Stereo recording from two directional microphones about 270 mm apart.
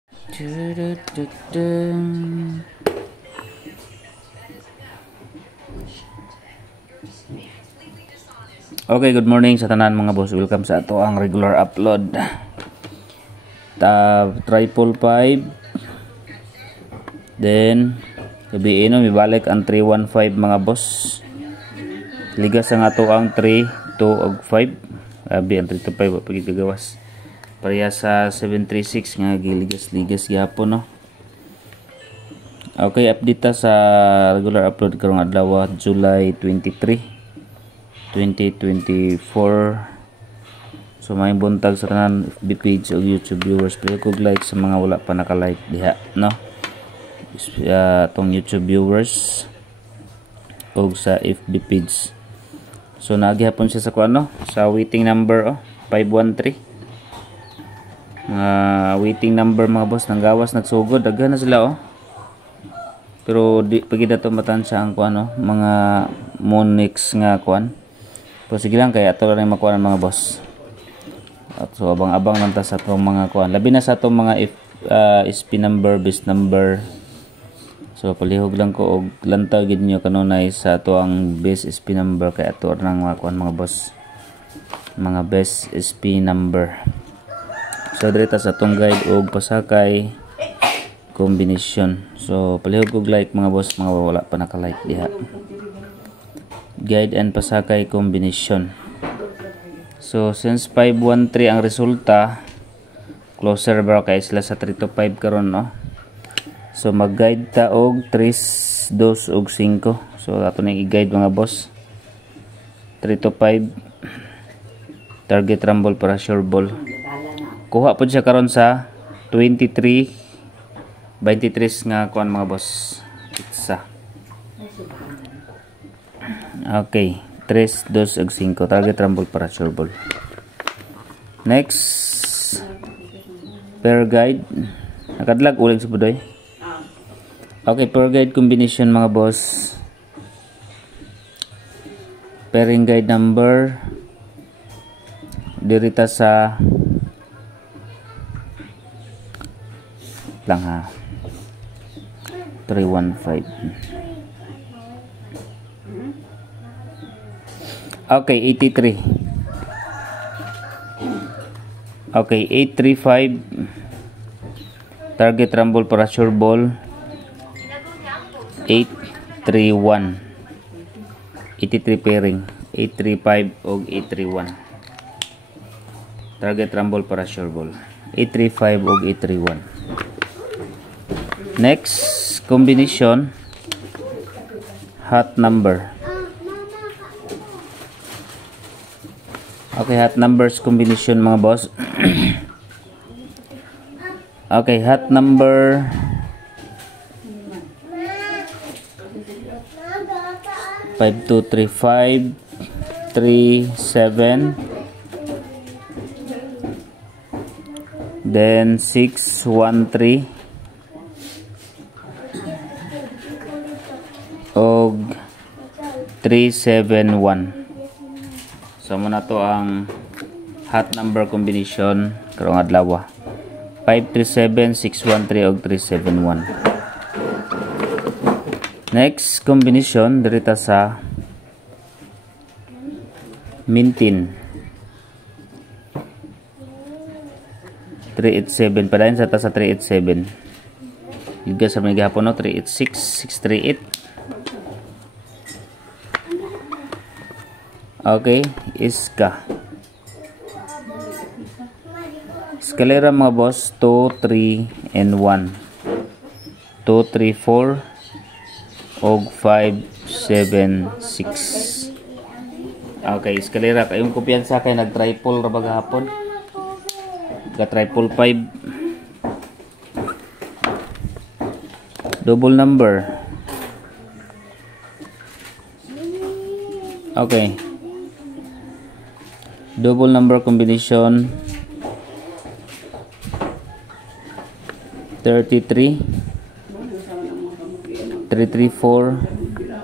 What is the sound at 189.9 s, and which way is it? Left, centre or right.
Speech, centre.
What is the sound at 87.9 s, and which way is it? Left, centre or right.
Speech, centre.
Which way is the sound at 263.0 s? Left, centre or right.
Centre.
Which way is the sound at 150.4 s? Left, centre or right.
Centre.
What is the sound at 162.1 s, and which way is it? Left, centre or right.
Speech, centre.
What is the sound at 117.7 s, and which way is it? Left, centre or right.
Speech, centre.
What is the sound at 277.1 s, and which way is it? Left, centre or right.
Speech, centre.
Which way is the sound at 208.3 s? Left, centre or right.
Centre.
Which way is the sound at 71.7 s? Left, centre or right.
Centre.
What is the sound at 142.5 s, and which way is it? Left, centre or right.
Speech, centre.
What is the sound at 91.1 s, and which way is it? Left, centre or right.
Speech, centre.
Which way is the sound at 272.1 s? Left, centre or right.
Centre.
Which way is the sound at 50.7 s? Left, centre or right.
Right.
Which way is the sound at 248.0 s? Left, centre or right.
Centre.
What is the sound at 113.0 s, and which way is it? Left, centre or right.
Speech, centre.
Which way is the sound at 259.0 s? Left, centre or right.
Centre.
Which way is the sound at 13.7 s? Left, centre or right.
Centre.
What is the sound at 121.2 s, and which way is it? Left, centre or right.
Speech, centre.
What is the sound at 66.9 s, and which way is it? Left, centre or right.
Speech, centre.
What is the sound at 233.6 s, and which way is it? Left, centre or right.
Speech, centre.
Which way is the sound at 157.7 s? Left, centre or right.
Centre.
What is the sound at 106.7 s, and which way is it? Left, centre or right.
Speech, centre.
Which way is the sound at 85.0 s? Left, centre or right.
Centre.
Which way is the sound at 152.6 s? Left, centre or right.
Centre.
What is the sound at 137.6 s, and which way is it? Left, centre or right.
Speech, centre.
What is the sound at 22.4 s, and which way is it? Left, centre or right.
Speech, centre.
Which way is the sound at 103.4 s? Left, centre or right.
Centre.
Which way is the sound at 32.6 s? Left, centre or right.
Centre.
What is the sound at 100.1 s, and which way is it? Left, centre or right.
Speech, centre.